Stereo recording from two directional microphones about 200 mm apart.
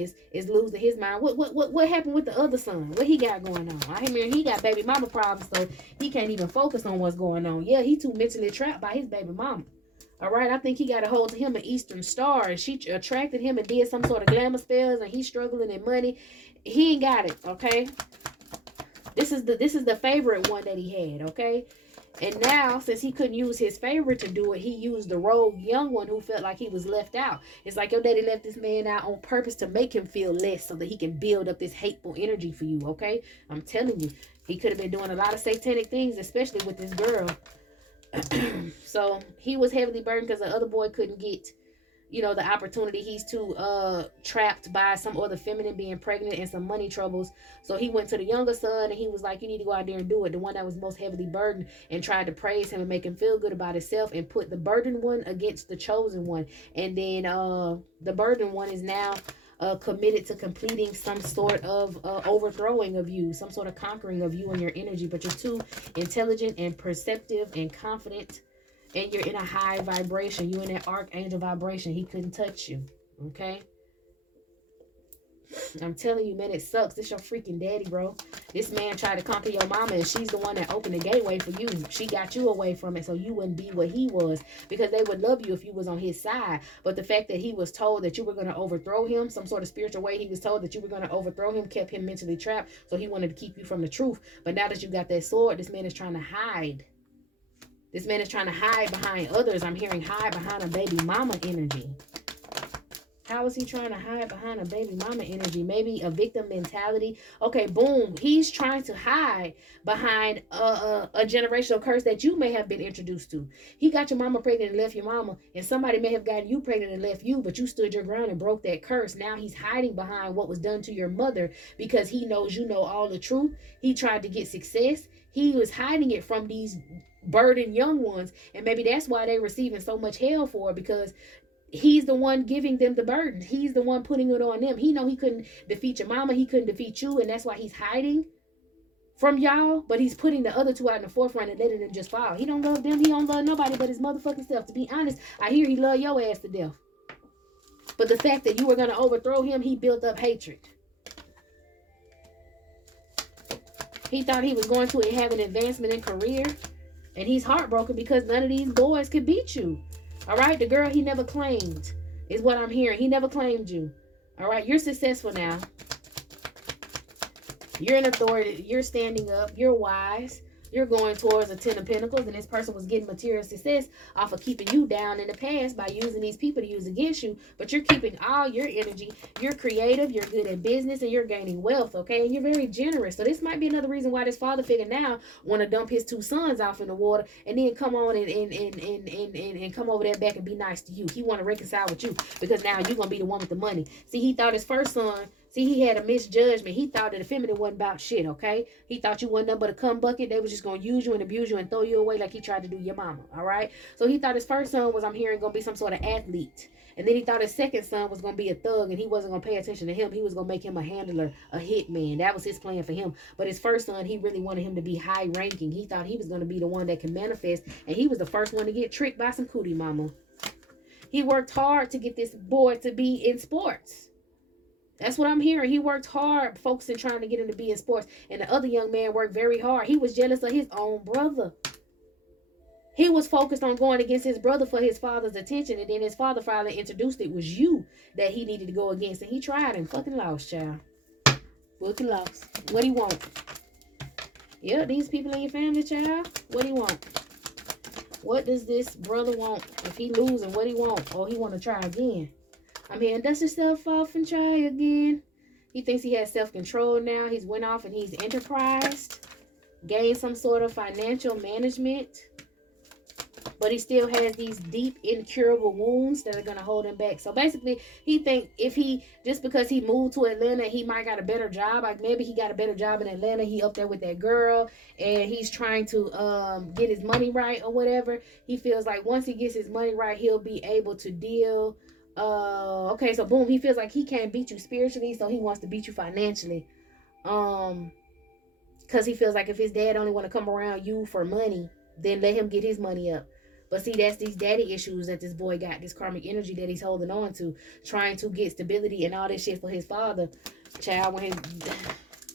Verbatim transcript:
is, is losing his mind. What what what what happened with the other son? What he got going on? I mean, he got baby mama problems, so he can't even focus on what's going on. Yeah, he too mentally trapped by his baby mama. All right, I think he got a hold of him an Eastern Star, and she attracted him and did some sort of glamour spells, and he's struggling in money. He ain't got it. Okay, this is the this is the favorite one that he had. Okay. And now, since he couldn't use his favorite to do it, he used the rogue young one who felt like he was left out. It's like your daddy left this man out on purpose to make him feel less so that he can build up this hateful energy for you, okay? I'm telling you, he could have been doing a lot of satanic things, especially with this girl. So he was heavily burdened because the other boy couldn't get, you know, the opportunity. He's too uh trapped by some other feminine being pregnant and some money troubles. So he went to the younger son and he was like, you need to go out there and do it. The one that was most heavily burdened, and tried to praise him and make him feel good about himself, and put the burdened one against the chosen one. And then uh the burdened one is now uh committed to completing some sort of uh, overthrowing of you, some sort of conquering of you and your energy. But you're too intelligent and perceptive and confident, and you're in a high vibration. You're in that archangel vibration. He couldn't touch you. Okay? I'm telling you, man, it sucks. This your freaking daddy, bro. This man tried to conquer your mama, and she's the one that opened the gateway for you. She got you away from it so you wouldn't be what he was, because they would love you if you was on his side. But the fact that he was told that you were going to overthrow him, some sort of spiritual way he was told that you were going to overthrow him, kept him mentally trapped. So he wanted to keep you from the truth. But now that you got that sword, this man is trying to hide. This man is trying to hide behind others. I'm hearing hide behind a baby mama energy. How is he trying to hide behind a baby mama energy? Maybe a victim mentality. Okay, boom. He's trying to hide behind a, a, a generational curse that you may have been introduced to. He got your mama pregnant and left your mama, and somebody may have gotten you pregnant and left you, but you stood your ground and broke that curse. Now he's hiding behind what was done to your mother because he knows you know all the truth. He tried to get success. He was hiding it from these burdened young ones, and maybe that's why they're receiving so much hell for it, because he's the one giving them the burden. He's the one putting it on them. He know he couldn't defeat your mama. He couldn't defeat you, and that's why he's hiding from y'all. But he's putting the other two out in the forefront and letting them just fall. He don't love them. He don't love nobody but his motherfucking self. To be honest, I hear he love your ass to death. But the fact that you were going to overthrow him, he built up hatred. He thought he was going to have an advancement in career. And he's heartbroken because none of these boys could beat you. All right? The girl he never claimed is what I'm hearing. He never claimed you. All right? You're successful now. You're an authority. You're standing up. You're wise. You're going towards a Ten of Pentacles. And this person was getting material success off of keeping you down in the past by using these people to use against you. But you're keeping all your energy. You're creative. You're good at business. And you're gaining wealth. Okay? And you're very generous. So this might be another reason why this father figure now want to dump his two sons off in the water. And then come on and, and, and, and, and, and, and come over there back and be nice to you. He want to reconcile with you. Because now you're going to be the one with the money. See, he thought his first son... See, he had a misjudgment. He thought that the feminine wasn't about shit, okay? He thought you wasn't nothing but a cum bucket. They was just going to use you and abuse you and throw you away like he tried to do your mama, all right? So he thought his first son was, I'm hearing, going to be some sort of athlete. And then he thought his second son was going to be a thug and he wasn't going to pay attention to him. He was going to make him a handler, a hitman. That was his plan for him. But his first son, he really wanted him to be high ranking. He thought he was going to be the one that can manifest. And he was the first one to get tricked by some cootie mama. He worked hard to get this boy to be in sports. That's what I'm hearing. He worked hard focusing trying to get him to be in sports. And the other young man worked very hard. He was jealous of his own brother. He was focused on going against his brother for his father's attention. And then his father finally introduced it was you that he needed to go against. And he tried and fucking lost, child. Fucking lost. What he want? Yeah, these people in your family, child. What he want? What does this brother want? If he losing, what he want? Oh, he want to try again. I'm hearing dust yourself off and try again. He thinks he has self-control now. He's went off and he's enterprised. Gained some sort of financial management. But he still has these deep, incurable wounds that are going to hold him back. So basically, he thinks if he, just because he moved to Atlanta, he might got a better job. Like maybe he got a better job in Atlanta. He up there with that girl. And he's trying to um, get his money right or whatever. He feels like once he gets his money right, he'll be able to deal... Uh, okay, so boom, he feels like he can't beat you spiritually, so he wants to beat you financially. Um, because he feels like if his dad only want to come around you for money, then let him get his money up. But see, that's these daddy issues that this boy got, this karmic energy that he's holding on to, trying to get stability and all this shit for his father. Child, when his...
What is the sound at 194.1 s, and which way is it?
Speech, 35° right (ahead or behind).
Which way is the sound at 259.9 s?
35° right (ahead or behind).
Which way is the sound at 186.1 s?
40° right (ahead or behind).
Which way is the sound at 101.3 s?
15° right (ahead or behind).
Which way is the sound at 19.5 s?
35° right (ahead or behind).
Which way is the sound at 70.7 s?
35° right (ahead or behind).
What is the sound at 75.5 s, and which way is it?
Speech, 40° right (ahead or behind).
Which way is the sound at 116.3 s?
35° right (ahead or behind).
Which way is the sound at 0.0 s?
35° right (ahead or behind).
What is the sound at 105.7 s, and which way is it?
Speech, 35° right (ahead or behind).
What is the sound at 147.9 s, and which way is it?
Speech, 40° right (ahead or behind).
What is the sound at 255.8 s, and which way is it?
Speech, 35° right (ahead or behind).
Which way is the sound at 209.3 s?
35° right (ahead or behind).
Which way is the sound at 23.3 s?
35° right (ahead or behind).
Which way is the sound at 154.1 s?
35° right (ahead or behind).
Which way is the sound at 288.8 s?
40° right (ahead or behind).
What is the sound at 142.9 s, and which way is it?
Speech, 25° right (ahead or behind).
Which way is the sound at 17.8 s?
20° right (ahead or behind).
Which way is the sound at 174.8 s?
35° right (ahead or behind).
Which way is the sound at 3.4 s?
20° right (ahead or behind).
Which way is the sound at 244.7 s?
35° right (ahead or behind).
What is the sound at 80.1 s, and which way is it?
Speech, 20° right (ahead or behind).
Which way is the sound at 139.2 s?
35° right (ahead or behind).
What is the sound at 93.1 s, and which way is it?
Speech, 35° right (ahead or behind).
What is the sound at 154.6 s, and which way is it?
Speech, 20° right (ahead or behind).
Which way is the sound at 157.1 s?
35° right (ahead or behind).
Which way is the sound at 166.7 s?
20° right (ahead or behind).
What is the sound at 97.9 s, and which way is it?
Speech, 35° right (ahead or behind).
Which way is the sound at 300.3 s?
20° right (ahead or behind).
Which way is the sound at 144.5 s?
35° right (ahead or behind).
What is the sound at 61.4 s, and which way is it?
Speech, 35° right (ahead or behind).